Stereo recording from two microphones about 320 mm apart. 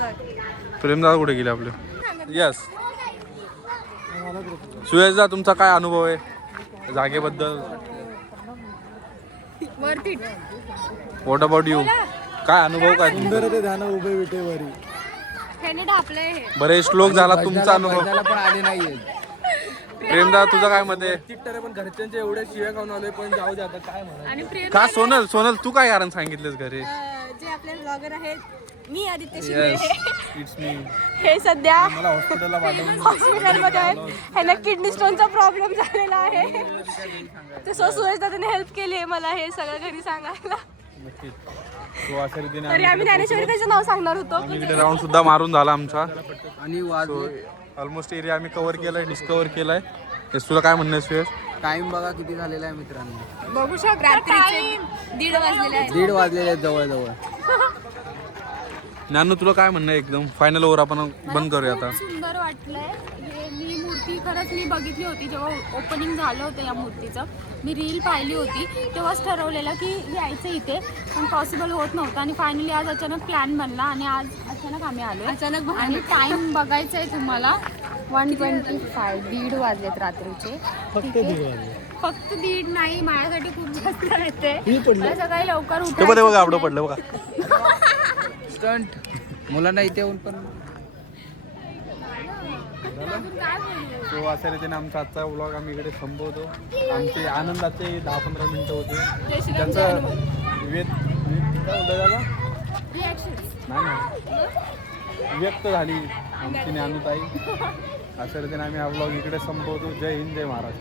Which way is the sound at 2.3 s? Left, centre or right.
Centre.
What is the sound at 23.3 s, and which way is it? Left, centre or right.
Speech, right.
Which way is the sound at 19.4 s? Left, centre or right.
Right.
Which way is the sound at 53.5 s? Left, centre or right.
Right.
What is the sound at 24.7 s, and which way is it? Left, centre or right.
Speech, centre.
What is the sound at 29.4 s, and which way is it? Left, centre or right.
Speech, right.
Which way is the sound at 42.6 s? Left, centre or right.
Right.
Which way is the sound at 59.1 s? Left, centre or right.
Right.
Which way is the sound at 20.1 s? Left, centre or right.
Centre.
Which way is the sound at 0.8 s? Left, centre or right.
Centre.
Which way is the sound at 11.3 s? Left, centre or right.
Centre.